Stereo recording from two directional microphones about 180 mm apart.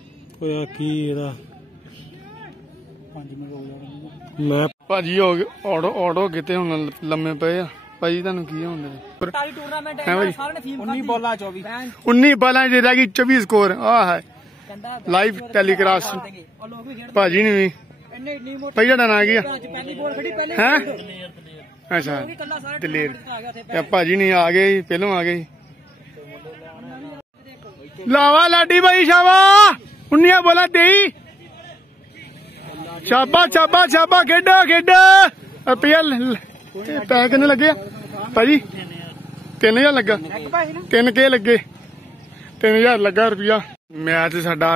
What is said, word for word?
ਹੋਇਆ ਕੀ ਇਹਦਾ ਮੈਂ ਭਾਜੀ ਹੋ ਗਏ ਆਟੋ ਆਟੋ ਕਿਤੇ ਹੁਣ ਲੰਮੇ ਪਏ ਆ ਭਾਜੀ ਤੁਹਾਨੂੰ ਕੀ ਹੁੰਦਾ उन्नीस बाल रह गई चौबीस स्कोर आ है लाइव टेलीकास्ट भाजी ने भी भाई तुहाडा नाम की है अच्छा दलेर भाजी ने आ गए पहलों आ गए लावा लाडी भाई शाबा उन्निया बोला दे शाबा शाबा शाबा खेडो खेडो रुपया पैसे किन्ने लगे भाजी तीन हजार लगा तीन के लगे तीन हजार लगा रुपया मैच साडा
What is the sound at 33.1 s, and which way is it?
Speech, 10° left (ahead or behind).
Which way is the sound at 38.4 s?
5° left (ahead or behind).